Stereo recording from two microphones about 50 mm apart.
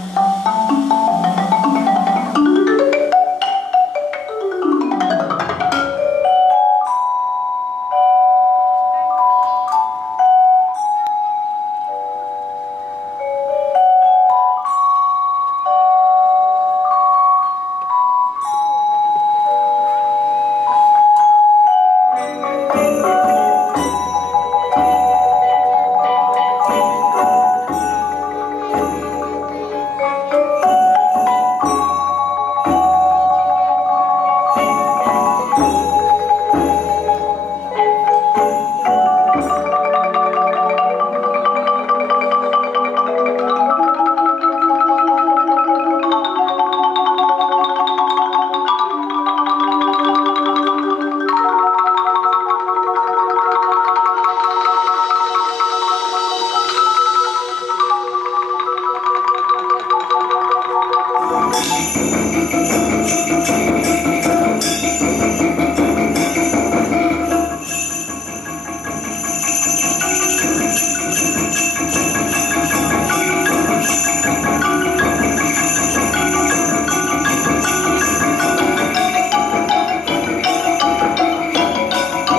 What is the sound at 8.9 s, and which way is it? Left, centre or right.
Music, centre.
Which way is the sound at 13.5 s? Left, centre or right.
Centre.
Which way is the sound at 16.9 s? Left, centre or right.
Centre.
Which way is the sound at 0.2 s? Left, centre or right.
Centre.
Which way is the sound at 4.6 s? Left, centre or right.
Centre.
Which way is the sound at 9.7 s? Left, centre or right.
Centre.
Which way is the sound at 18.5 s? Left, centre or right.
Centre.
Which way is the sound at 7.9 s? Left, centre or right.
Centre.